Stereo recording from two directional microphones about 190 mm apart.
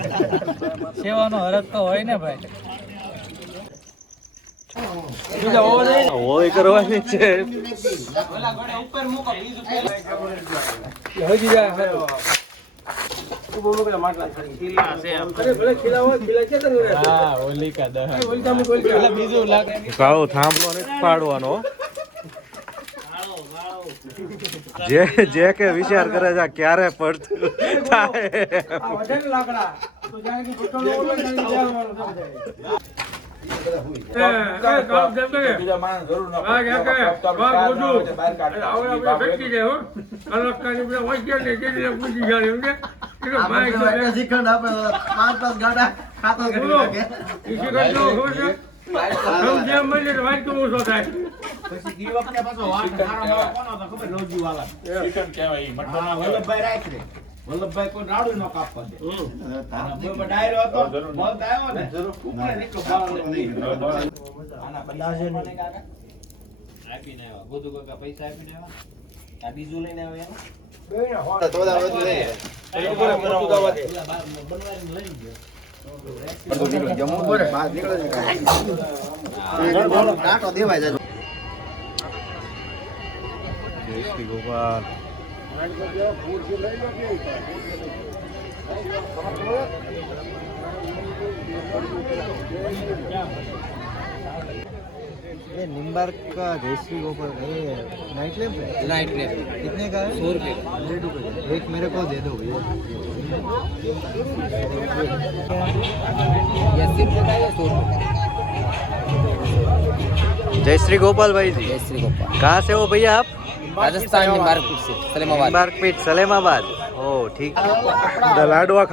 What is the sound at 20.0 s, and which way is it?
Speech, 5° right (ahead or behind).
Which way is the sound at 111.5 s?
55° right (ahead or behind).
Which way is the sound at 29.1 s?
10° left (ahead or behind).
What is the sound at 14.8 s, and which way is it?
Speech, 5° right (ahead or behind).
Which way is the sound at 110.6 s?
5° right (ahead or behind).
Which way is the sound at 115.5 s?
10° right (ahead or behind).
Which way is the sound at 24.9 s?
5° right (ahead or behind).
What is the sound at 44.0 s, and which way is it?
A man's voice, 10° left (ahead or behind).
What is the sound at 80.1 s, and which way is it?
Speech, 20° right (ahead or behind).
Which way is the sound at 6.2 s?
Centre (ahead or behind).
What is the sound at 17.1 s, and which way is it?
Speech, 30° right (ahead or behind).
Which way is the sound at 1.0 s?
5° right (ahead or behind).